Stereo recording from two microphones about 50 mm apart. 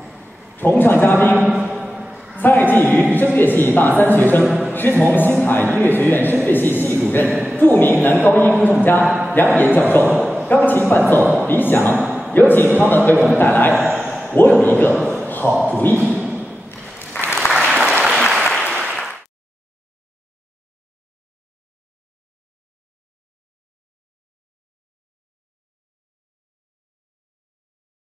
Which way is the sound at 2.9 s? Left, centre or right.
Left.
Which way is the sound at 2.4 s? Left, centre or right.
Left.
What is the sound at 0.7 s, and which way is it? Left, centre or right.
Speech, left.